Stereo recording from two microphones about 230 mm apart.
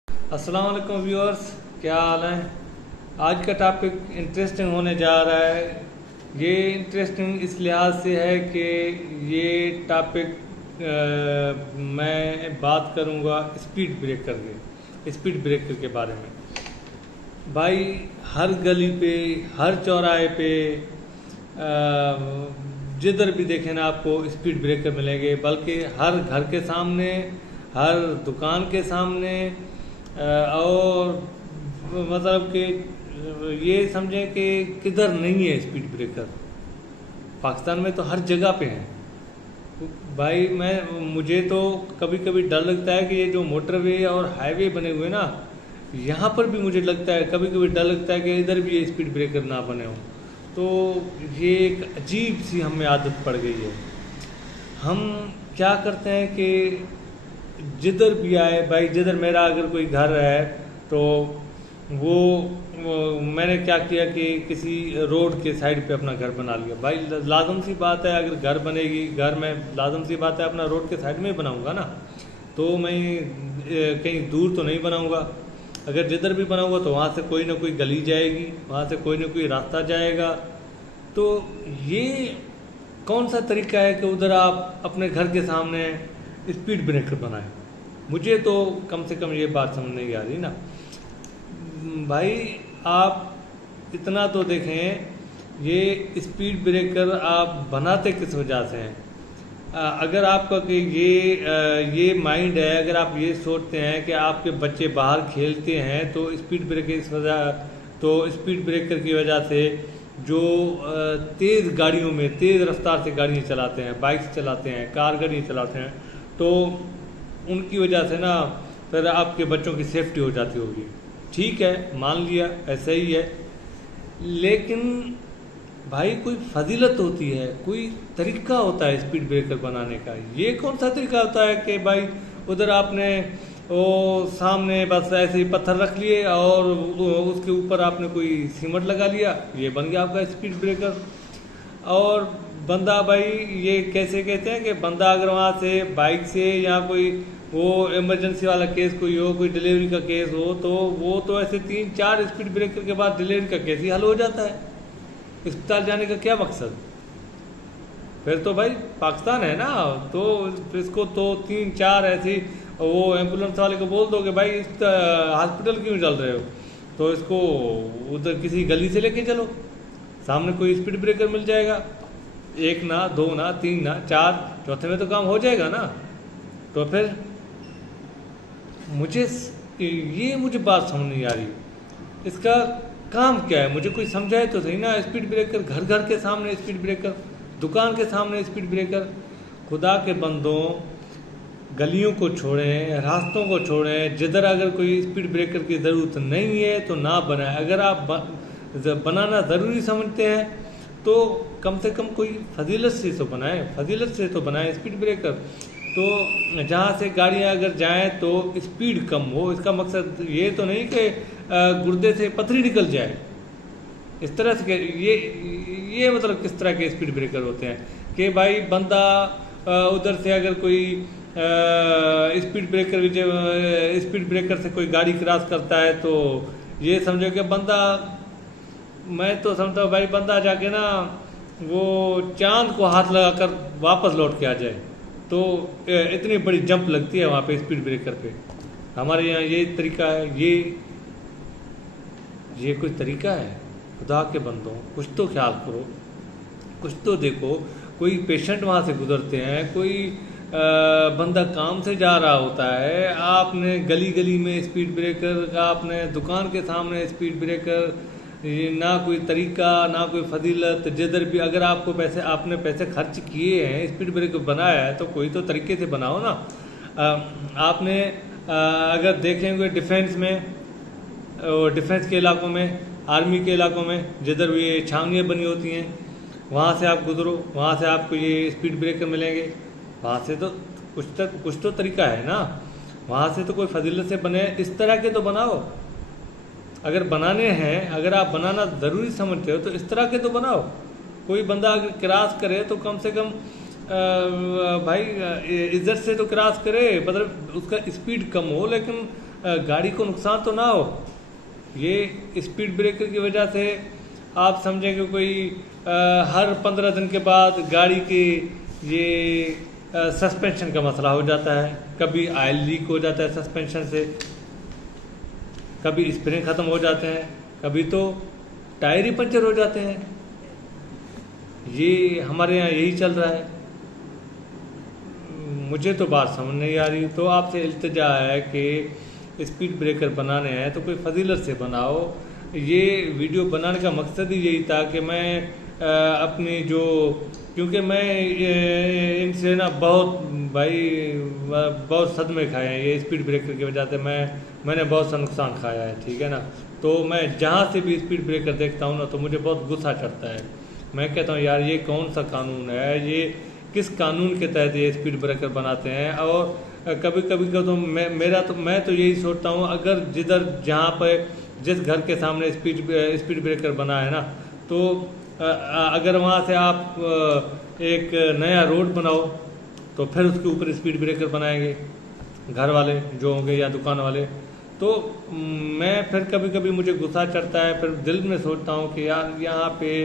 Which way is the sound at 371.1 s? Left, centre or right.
Centre.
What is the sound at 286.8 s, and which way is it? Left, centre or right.
A man's voice, centre.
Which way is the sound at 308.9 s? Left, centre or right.
Right.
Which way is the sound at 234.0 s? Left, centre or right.
Centre.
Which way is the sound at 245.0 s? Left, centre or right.
Centre.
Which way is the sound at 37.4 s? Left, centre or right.
Centre.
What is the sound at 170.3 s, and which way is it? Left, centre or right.
A man's voice, centre.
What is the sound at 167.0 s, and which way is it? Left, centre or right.
A man's voice, centre.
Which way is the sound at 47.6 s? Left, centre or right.
Centre.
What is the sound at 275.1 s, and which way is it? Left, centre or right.
A man's voice, centre.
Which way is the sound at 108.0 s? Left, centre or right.
Centre.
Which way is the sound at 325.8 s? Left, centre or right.
Centre.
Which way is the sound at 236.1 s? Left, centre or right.
Centre.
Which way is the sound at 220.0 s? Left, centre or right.
Centre.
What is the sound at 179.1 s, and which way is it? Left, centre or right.
A man's voice, centre.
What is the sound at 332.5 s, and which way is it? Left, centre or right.
A man's voice, centre.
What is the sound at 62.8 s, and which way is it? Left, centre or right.
A man's voice, centre.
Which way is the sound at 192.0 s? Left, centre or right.
Centre.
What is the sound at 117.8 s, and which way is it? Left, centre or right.
A man's voice, centre.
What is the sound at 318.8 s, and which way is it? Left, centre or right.
A man's voice, centre.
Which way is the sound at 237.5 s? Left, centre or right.
Centre.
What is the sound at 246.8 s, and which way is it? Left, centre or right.
Mantra, centre.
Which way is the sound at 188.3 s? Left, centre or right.
Centre.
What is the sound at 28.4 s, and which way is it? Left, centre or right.
A man's voice, centre.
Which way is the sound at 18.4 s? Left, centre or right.
Centre.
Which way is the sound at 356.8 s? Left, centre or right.
Centre.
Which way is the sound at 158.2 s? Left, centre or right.
Centre.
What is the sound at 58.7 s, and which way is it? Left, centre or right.
A man's voice, centre.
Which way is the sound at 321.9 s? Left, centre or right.
Centre.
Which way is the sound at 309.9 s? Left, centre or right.
Centre.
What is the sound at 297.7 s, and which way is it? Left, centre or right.
A man's voice, centre.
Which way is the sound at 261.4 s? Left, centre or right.
Centre.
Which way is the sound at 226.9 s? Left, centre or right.
Centre.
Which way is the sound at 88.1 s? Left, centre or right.
Centre.